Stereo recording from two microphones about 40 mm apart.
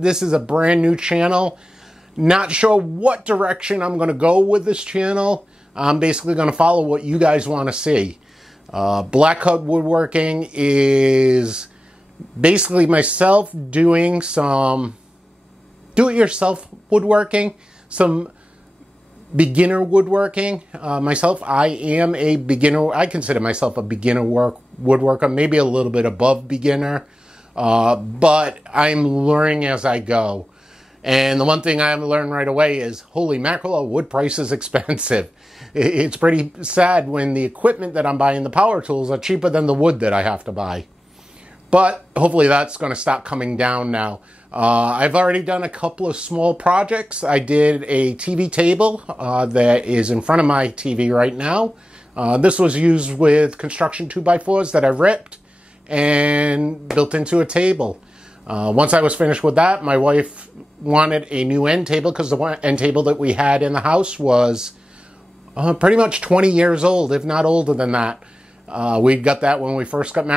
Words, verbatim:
This is a brand new channel. Not sure what direction I'm going to go with this channel. I'm basically going to follow what you guys want to see. Uh, Blackheart Woodworking is basically myself doing some do-it-yourself woodworking, some beginner woodworking. Uh, myself, I am a beginner. I consider myself a beginner work woodworker, maybe a little bit above beginner, uh, but I'm learning as I go. And the one thing I learned right away is, holy mackerel, wood price is expensive. It's pretty sad when the equipment that I'm buying, the power tools, are cheaper than the wood that I have to buy. But hopefully that's going to stop coming down now. Uh, I've already done a couple of small projects. I did a T V table uh, that is in front of my T V right now. Uh, this was used with construction two by fours that I ripped and built into a table. Uh, once I was finished with that, my wife wanted a new end table because the one end table that we had in the house was uh, pretty much twenty years old, if not older than that. Uh, we got that when we first got married.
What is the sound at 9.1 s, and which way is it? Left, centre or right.
Speech, right.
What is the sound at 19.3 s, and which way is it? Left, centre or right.
Speech, right.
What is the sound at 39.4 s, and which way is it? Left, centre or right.
Speech, right.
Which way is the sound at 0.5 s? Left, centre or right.
Right.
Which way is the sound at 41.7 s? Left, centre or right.
Right.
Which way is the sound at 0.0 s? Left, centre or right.
Centre.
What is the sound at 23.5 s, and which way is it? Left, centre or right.
Speech, right.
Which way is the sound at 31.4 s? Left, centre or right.
Right.